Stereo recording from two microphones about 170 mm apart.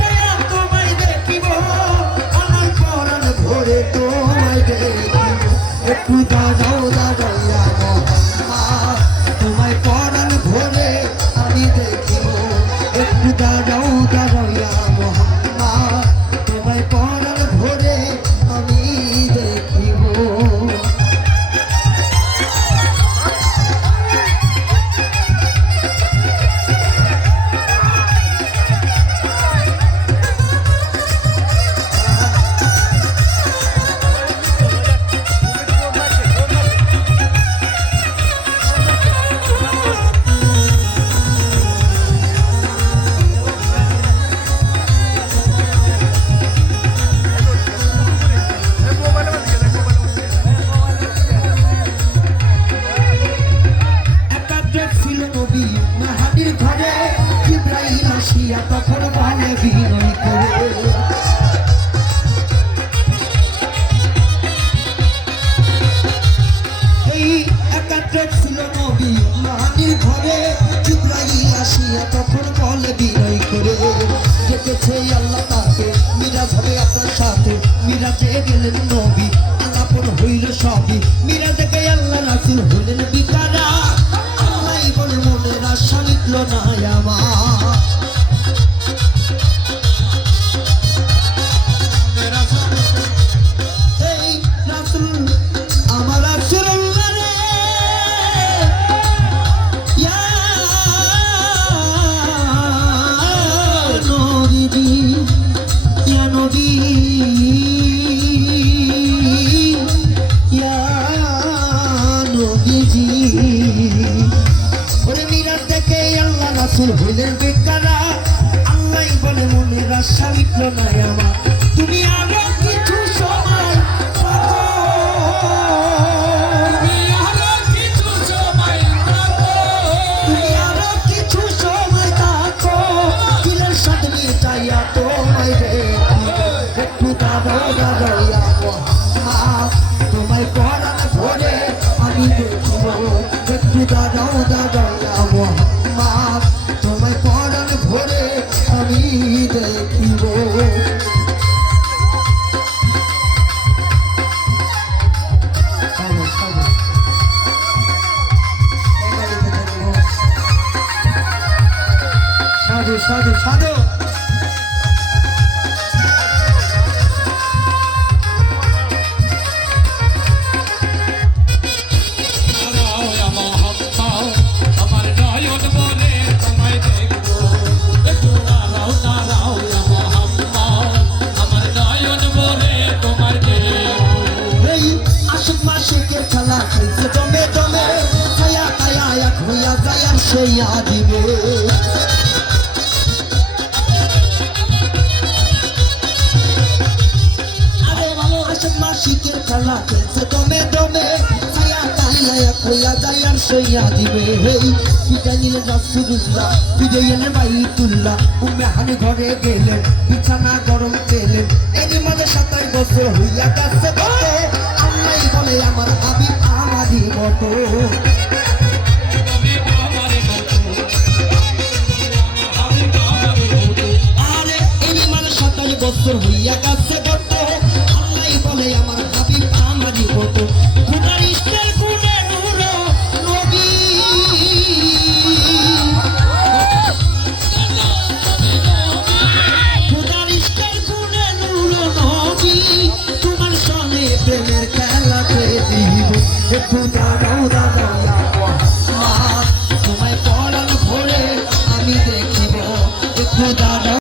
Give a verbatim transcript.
তোমায় দেখিব আমার পরাণ ভরে তোমায় দেখিব একটু দাঁড়াও দাঁড়াইয়া মোহাম্মদ তোমায় পরাণ ভরে আমি দেখিব একটু দাঁড়াও দাঁড়াইয়া মোহাম্মদ তোমায় পরাণ ভরে আমি দেখিব। তখন বলে বিনয় করে এই একাত্রে ছিল নবী মানির ঘরে জিবরাইল আসিয়া তখন বলে বিনয় করে দেখেছে আল্লাহ তাকে মিরাজ হবে আপনার সাথে মিরাজে গেলেন নবী আলাপন হইল সবই মিরাজে গে আল্লাহ রাসূল হলেন বিকারা আল্লাহ বল মনের আশা মিটল না আমার হইলেন বেকারা আল্লাহ বলে মনের আশা মিটল না আমার তুমি আরো কিছু সময় তুমি আরো কিছু সময় তুমি আরো কিছু সময় থাকো দিলের সাথে মিটাইয়া তোমায় একটু দাঁড়াও দাঁড়াইয়া তোমায় পরাণ ভরে আমি দেখব একটু দাঁড়াও দাঁড়াইয়া মোহাম্মদ তোমায় পরাণ ভরে আমি দেখিব। সাধু সাধু সাধু দমে দমে ছায়া ছায়া এক হইয়া যায় সেই আদিবে আরে ভালো আশিক মাশিকের খেলা খেলছে দমে দমে ছায়া ছায়া এক হইয়া যায় সেই আদিবে পিতা নিলেন রাসূলুল্লাহ বিজয় এলেন বাইতুল্লাহ উম্মে হানি ঘরে গেলেন বিছানা গরম পেলেন এর মাঝে সাতাশ বছর হইয়া গেছে আল্লাহ বলে আমার হাবিব আমারই মতো আরে এই মানে সাতাশ বছর হইয়া গেছে গত আল্লাহ বলে আমার হাবিব আমারই মতো খোদার ইশকের গুণে নূর নবী খোদার ইশকের গুণে নূর নবী তোমার সনে প্রেমের খেলা খেলিব একটু দাঁড়াও দাঁড়াইয়া তোমায় পরাণ ভরে আমি দেখিব একটু দাঁড়াও।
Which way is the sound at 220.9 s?
5° left (ahead or behind).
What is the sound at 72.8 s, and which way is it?
Music, 25° right (ahead or behind).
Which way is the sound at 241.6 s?
30° right (ahead or behind).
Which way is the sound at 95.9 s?
25° right (ahead or behind).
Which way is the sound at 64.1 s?
30° right (ahead or behind).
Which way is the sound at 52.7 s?
30° right (ahead or behind).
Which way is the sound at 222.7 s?
10° left (ahead or behind).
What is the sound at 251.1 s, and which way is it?
Music, 30° right (ahead or behind).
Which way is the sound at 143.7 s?
30° right (ahead or behind).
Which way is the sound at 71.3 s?
20° left (ahead or behind).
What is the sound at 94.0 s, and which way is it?
Music, 25° right (ahead or behind).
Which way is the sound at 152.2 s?
25° right (ahead or behind).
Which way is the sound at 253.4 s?
30° right (ahead or behind).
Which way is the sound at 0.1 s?
30° right (ahead or behind).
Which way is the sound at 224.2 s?
30° right (ahead or behind).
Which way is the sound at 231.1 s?
30° right (ahead or behind).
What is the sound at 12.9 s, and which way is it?
Music, 25° right (ahead or behind).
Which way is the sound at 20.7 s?
30° right (ahead or behind).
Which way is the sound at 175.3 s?
30° right (ahead or behind).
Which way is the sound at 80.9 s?
25° right (ahead or behind).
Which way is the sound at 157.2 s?
25° right (ahead or behind).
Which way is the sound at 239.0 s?
30° right (ahead or behind).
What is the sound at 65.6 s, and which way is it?
Music, 25° right (ahead or behind).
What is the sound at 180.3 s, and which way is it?
Music, 30° right (ahead or behind).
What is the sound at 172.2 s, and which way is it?
Music, 30° right (ahead or behind).